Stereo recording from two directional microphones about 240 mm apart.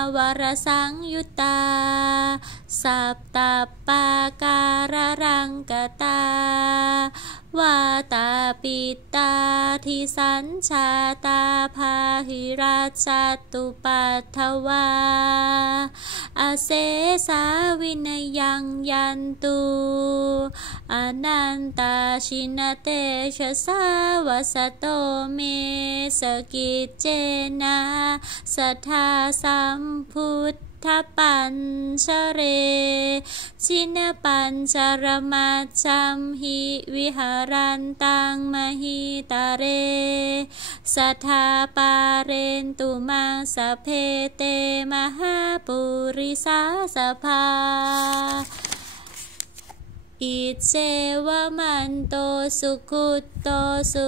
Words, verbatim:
วรสังยุตตาสัพตปาการรังกตาวาตาปิตาทิสัญชาตาภาหิราชตุปัฏฐวาอเสสาวินยังยันตุอนันตาชินเตชะสาวสโตเมสกิจเจนะสัทธาสัมพุทธปัญชเรชินปัญชรมัจฉัมหิวิหารันตังมหิตาเรสัทธาปาเรนตุมังสเพเตมหาปุริสาสภาอิเจวะมันโตสุขุตโตสุ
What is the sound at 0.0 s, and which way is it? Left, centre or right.
Mantra, right.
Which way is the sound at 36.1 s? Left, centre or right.
Right.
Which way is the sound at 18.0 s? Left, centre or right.
Right.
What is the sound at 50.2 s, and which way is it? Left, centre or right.
Female singing, right.